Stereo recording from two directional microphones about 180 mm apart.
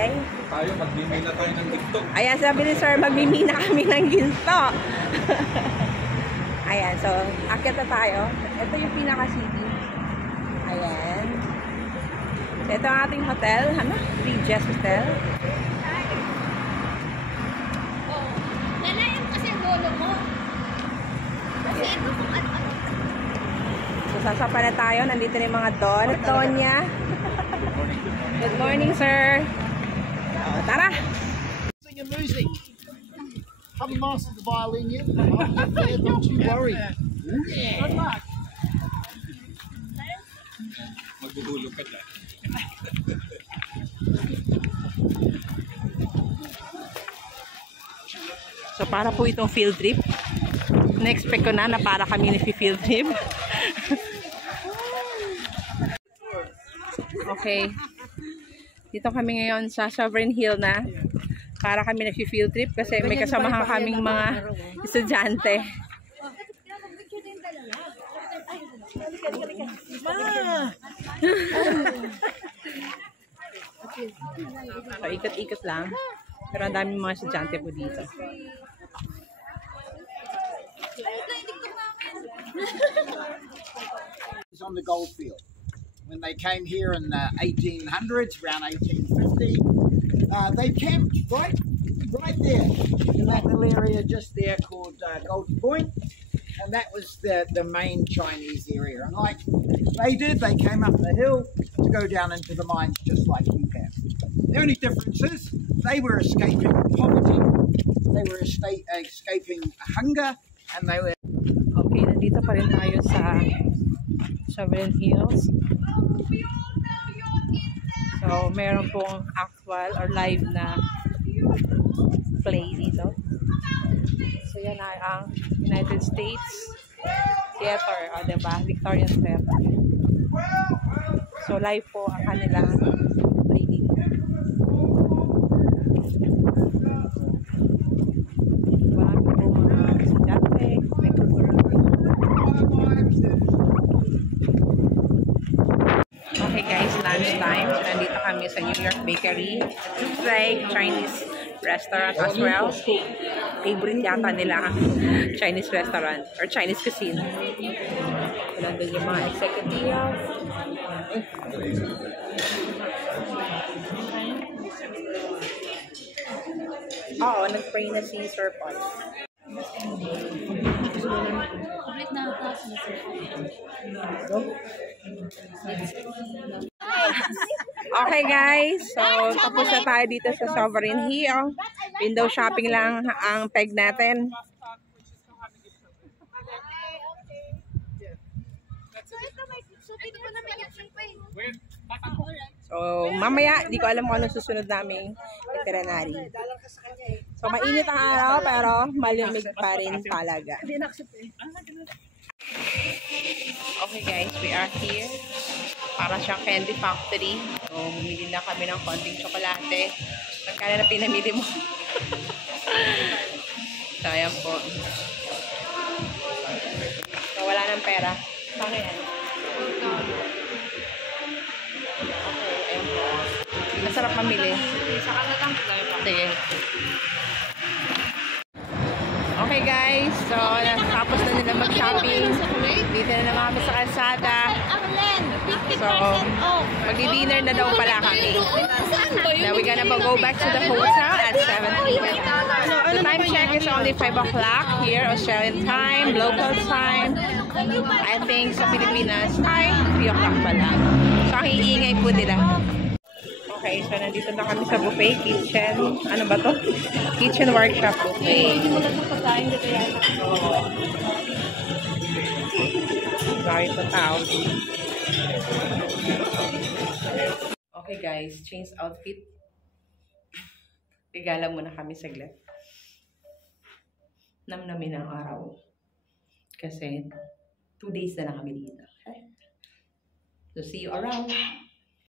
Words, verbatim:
Tayo, magmimina tayo ng ginto. Ayan, sabi ni sir, magmimina kami ng ginto. Ayan, so, akyat na tayo. Ito yung pinaka-city. Ayan. Ito ang ating hotel. Ano? Regis Hotel. Oh, nanayan kasi ang lolo mo. Kasi ito kung ano. So, sasapa na tayo. Nandito na yung mga Don at Donya. Good morning, sir. Uh, tara! Sing and music. Haven't mastered the violin yet. Don't you worry. Yeah. Good luck. Magbuhulog ka dyan. So, para po itong field trip. Na-expect ko na na para kami ni-field trip. Okay. Dito kami ngayon sa Sovereign Hill na para kami nag-field trip kasi may kasamahan kaming mga estudyante. So, ikot-ikot lang. Pero ang daming mga estudyante po dito. It's on the gold field. When they came here in the eighteen hundreds, around eighteen fifty, uh, they camped right, right there in that little area just there called uh, Golden Point, and that was the the main Chinese area. And like they did, they came up the hill to go down into the mines just like you have. The only difference is they were escaping poverty, they were escaping hunger, and they were. Okay, nandito pa rin tayo sa Sovereign Hills. So, meron pong actual or live na play dito. So, yan ay ang United States Theater, o diba? Victorian Theater. So, live po ang kanilang play dito. Marami po mga estudyante, may kultura. Okay guys, lunch time. So, nandito kami sa New York Bakery. It's like Chinese restaurant as well. Favorite yata nila Chinese restaurant or Chinese cuisine. So, nandun yung mga executives. Oo, nag-pray na si Sir Paul. Okay guys, so tapos na tayo dito sa Sovereign Hill. Window shopping lang ang peg natin. So mamaya, di ko alam kung anong susunod naming itinerary. So mainit ang araw pero malamig pa rin talaga. Okay guys, we are here. Para siyang candy factory. So, bumili na kami ng konting tsokolate. Magkano na pinamili mo? So, ayan po. So, wala ng pera. Paano yan? Okay, ayan po. Masarap mamili. Sige. Okay guys, so natapos na nila mag-shopping. Dito na naman kami sa kalsada. So, mag-dinner na daw pala kami. Now we're gonna go back to the hotel at seven p m The time check is only five o'clock here, Australian time, local time. I think sa Pilipinas ay three o'clock pala. So, ang iingay po nila. Okay, so nandito na kami sa buffet kitchen. Ano ba to? Kitchen workshop buffet. Dami pa tao. Okay guys, change outfit. Gagala muna kami saglit. Namnamin ang araw. Kasi two days na na kami dito. Okay? So see you around.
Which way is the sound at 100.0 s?
10° left (ahead or behind).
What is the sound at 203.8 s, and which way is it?
Speech, 5° right (ahead or behind).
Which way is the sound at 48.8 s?
5° right (ahead or behind).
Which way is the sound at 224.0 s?
10° left (ahead or behind).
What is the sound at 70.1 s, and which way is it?
Snake, 50° right (ahead or behind).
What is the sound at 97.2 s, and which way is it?
Speech, 60° left (ahead or behind).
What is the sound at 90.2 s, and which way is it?
Speech, 35° left (ahead or behind).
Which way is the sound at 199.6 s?
20° right (ahead or behind).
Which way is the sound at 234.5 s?
35° right (ahead or behind).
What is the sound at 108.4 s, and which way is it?
Speech, centre (ahead or behind).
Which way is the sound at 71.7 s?
65° right (ahead or behind).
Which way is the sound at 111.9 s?
5° right (ahead or behind).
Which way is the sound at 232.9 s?
15° left (ahead or behind).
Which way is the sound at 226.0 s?
5° left (ahead or behind).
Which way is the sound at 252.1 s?
10° left (ahead or behind).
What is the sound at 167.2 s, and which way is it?
Speech, 20° right (ahead or behind).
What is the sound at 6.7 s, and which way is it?
Speech, 10° left (ahead or behind).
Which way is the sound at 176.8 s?
25° left (ahead or behind).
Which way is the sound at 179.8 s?
10° right (ahead or behind).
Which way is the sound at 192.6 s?
5° right (ahead or behind).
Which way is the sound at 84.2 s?
10° left (ahead or behind).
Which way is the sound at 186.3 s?
40° right (ahead or behind).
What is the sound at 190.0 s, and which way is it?
Speech, 70° left (ahead or behind).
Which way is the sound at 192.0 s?
15° left (ahead or behind).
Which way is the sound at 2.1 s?
5° left (ahead or behind).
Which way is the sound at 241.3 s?
15° right (ahead or behind).